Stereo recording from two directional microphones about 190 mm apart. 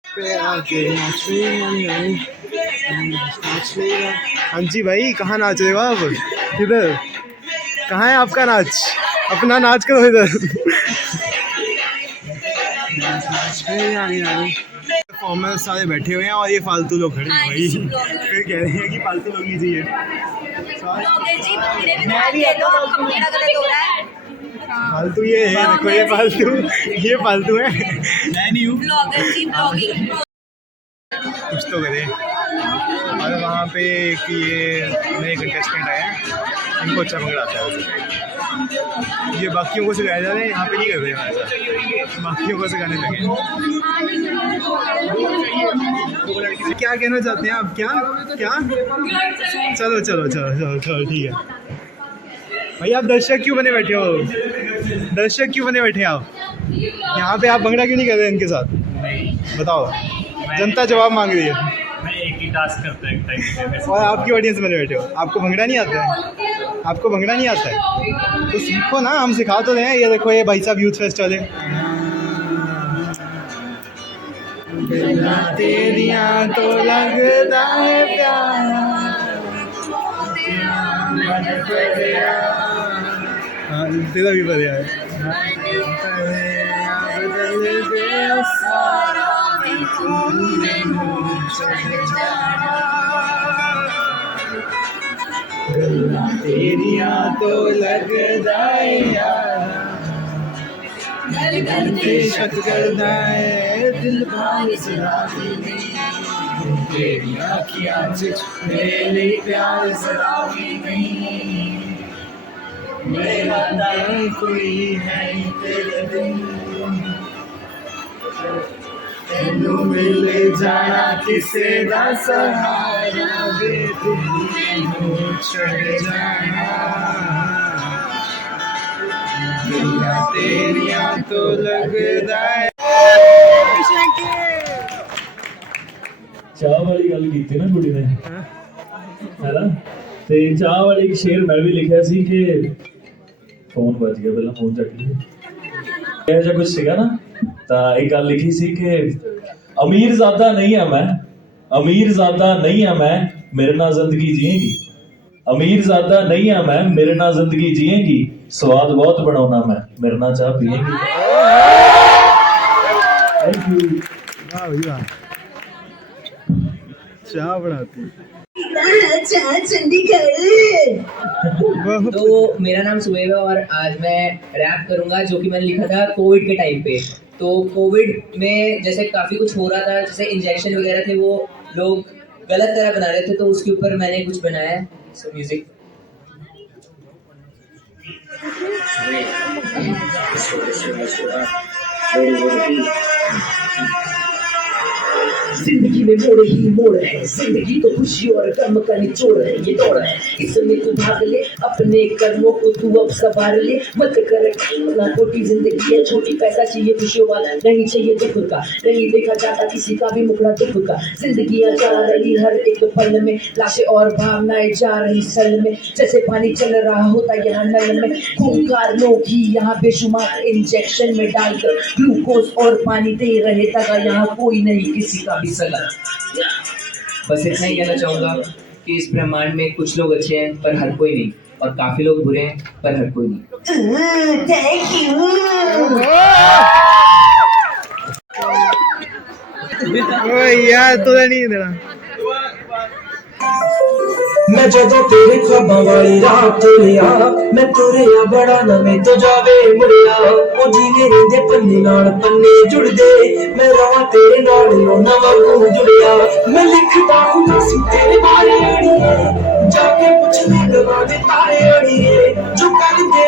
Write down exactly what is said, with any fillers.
हाँ जी भाई, कहाँ नाच रहे हो आप? किधर, कहाँ है आपका नाच? अपना नाच करो इधर। परफॉर्मेंस सारे बैठे हुए हैं और ये फालतू लोग खड़े हैं भाई, फिर कह रहे हैं कि फालतू लोग नहीं चाहिए। फालतू ये है, देखो ये फालतू, ये फालतू है। मैं नहीं हूँ। कुछ तो करें। और वहाँ पे एक ये नए कंटेस्टेंट आए हैं, इनको अच्छा भंगड़ा आता है। ये बाकियों को सिखाया जा रहा है, यहाँ पे नहीं कर रहे हैं, बाकियों को सिखाने लगे। क्या कहना चाहते हैं आप? क्या क्या चलो चलो चलो चलो चलो ठीक है भाई। आप दर्शक क्यों बने बैठे हो? दर्शक क्यों बने बैठे आप? यहाँ पे आप भंगड़ा क्यों नहीं कर रहे इनके साथ? बताओ, जनता जवाब मांग रही है। मैं एक ही टास्क करता है एक टाइम। और आपकी ऑडियंस बने बैठे हो, आपको भंगड़ा नहीं आता है? आपको भंगड़ा नहीं आता है तो सीखो ना, हम सिखा तो रहे हैं। ये देखो ये भाई साहब यूथ फेस्ट वाले। तेरियां तो लगता है प्यार, तेरा भी बढ़िया है। तेरियां तो लगदा है यार, गल गल पे शक करदा है दिल भार सदा दी। तेरी आँखियाँ च मेरे प्यार सदा नहीं, मेरा नहीं कोई है तेरे दिन। तेनू मिल जाना किसे दा सहारा वे, तू छड़ जाना। दिया तेरियां तो लगदा है। चाह वाली गल कीती ना कुड़ी ने, है ना? ते चाह वाली एक शेर मैं भी लिखा सी कि फोन बज गया, पहला फोन चक लिया। ऐसा कुछ सीगा ना, तो एक गल लिखी सी कि अमीर ज़्यादा नहीं है मैं, अमीर ज़्यादा नहीं है मैं, मेरे नाल जिंदगी जिएगी। अमीर ज़्यादा नहीं है मैं, मेरे नाल जिंदगी जिएगी। स्वाद बहुत बनाना मैं, मेरे नाल चाह पिएगी। Thank you. वाह भैया, चाह बनाती। तो मेरा नाम सुहेब है और आज मैं रैप करूंगा, जो कि मैंने लिखा था कोविड के टाइम पे। तो कोविड में जैसे काफ़ी कुछ हो रहा था, जैसे इंजेक्शन वगैरह थे वो लोग गलत तरह बना रहे थे, तो उसके ऊपर मैंने कुछ बनाया है। सो म्यूजिक। जिंदगी में मोड़ ही मोड़ है, जिंदगी तो खुशी और गम का निचोड़ है, ये दौड़ है। इसमें तू भाग ले, अपने कर्मों को तू अब संभाल ले। मत कर ना, छोटी जिंदगी है, छोटी पैसा चाहिए खुशियों वाला, नहीं चाहिए दुख का। नहीं देखा जाता किसी का भी मुखड़ा दुख का। जिंदगियां जा रही हर एक पल में, लाशें और भावनाएं जा रही सल में। जैसे पानी चल रहा होता यहाँ नल में, खूंखार लोग ही यहाँ बेशुमार इंजेक्शन में डालकर ग्लूकोज और पानी दे रहे तक यहाँ कोई नहीं किसी का भी सगा। बस इतना ही कहना चाहूंगा कि इस ब्रह्मांड में कुछ लोग अच्छे हैं पर हर कोई नहीं, और काफी लोग बुरे हैं पर हर कोई नहीं। Thank you. यार तो नहीं देना। मैं जदों तेरे ख्वाबां वाली रात लिया, मैं तुरिया बड़ा ना मैं तो जावे मुड़िया। ओ जीवे रहिंदे पन्ने नाल पन्ने जुड़दे, मैं रवां तेरे नाल नवां को जुड़िया। मैं लिखदा हुंदा सी तेरे बारे अड़िए, जाके पुछ ले गवा दे तारे अड़िए, जो कर दे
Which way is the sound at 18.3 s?
10° left (ahead or behind).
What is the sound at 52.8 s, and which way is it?
A man's voice, 10° left (ahead or behind).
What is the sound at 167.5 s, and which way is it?
A man's voice, 5° left (ahead or behind).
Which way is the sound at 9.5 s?
10° left (ahead or behind).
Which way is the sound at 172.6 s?
50° right (ahead or behind).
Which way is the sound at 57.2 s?
15° left (ahead or behind).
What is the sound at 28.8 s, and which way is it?
Speech, 40° left (ahead or behind).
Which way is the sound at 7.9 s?
15° left (ahead or behind).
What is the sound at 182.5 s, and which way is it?
Speech, 35° right (ahead or behind).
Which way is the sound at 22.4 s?
15° left (ahead or behind).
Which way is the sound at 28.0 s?
5° right (ahead or behind).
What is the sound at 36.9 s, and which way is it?
Speech, centre (ahead or behind).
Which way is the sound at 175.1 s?
45° right (ahead or behind).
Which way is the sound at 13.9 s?
5° left (ahead or behind).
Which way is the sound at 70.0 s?
20° left (ahead or behind).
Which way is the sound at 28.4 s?
60° left (ahead or behind).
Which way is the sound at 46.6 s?
Centre (ahead or behind).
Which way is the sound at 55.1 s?
10° left (ahead or behind).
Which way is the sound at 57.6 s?
Centre (ahead or behind).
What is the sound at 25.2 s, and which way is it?
Speech, 5° left (ahead or behind).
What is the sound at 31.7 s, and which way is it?
Speech, 5° left (ahead or behind).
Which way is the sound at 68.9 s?
20° left (ahead or behind).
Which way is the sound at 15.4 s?
5° right (ahead or behind).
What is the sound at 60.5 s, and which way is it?
A man's voice, 5° left (ahead or behind).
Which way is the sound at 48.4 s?
Centre (ahead or behind).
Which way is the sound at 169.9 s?
50° right (ahead or behind).